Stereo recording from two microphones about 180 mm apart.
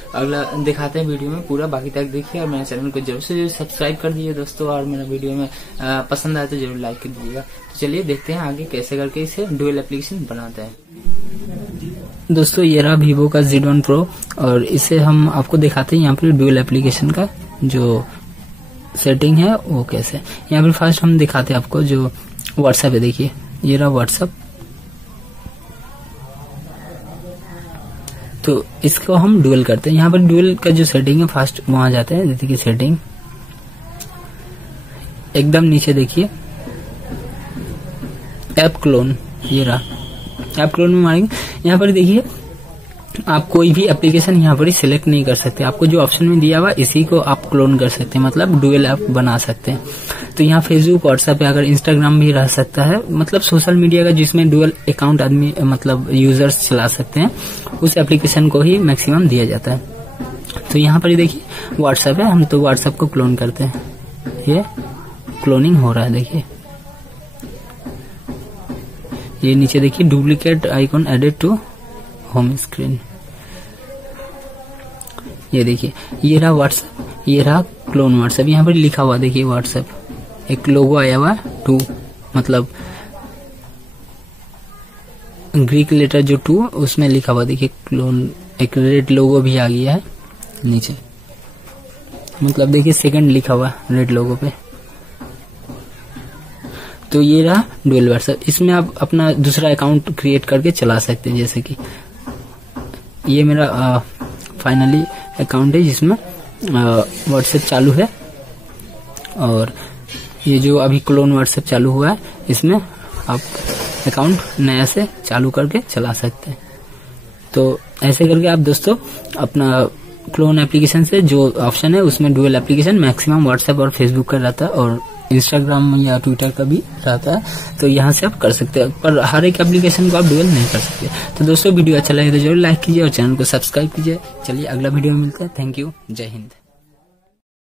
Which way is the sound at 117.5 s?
10° right (ahead or behind).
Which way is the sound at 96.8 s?
5° right (ahead or behind).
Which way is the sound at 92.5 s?
20° right (ahead or behind).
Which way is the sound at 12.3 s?
10° right (ahead or behind).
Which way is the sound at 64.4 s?
10° right (ahead or behind).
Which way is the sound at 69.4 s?
10° right (ahead or behind).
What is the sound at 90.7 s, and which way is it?
Speech, 30° right (ahead or behind).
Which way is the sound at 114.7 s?
10° right (ahead or behind).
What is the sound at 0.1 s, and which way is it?
Speech, 5° right (ahead or behind).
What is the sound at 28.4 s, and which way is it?
Speech, 10° right (ahead or behind).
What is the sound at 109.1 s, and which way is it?
Speech, 10° right (ahead or behind).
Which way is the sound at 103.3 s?
5° right (ahead or behind).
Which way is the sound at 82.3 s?
Centre (ahead or behind).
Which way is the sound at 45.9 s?
10° right (ahead or behind).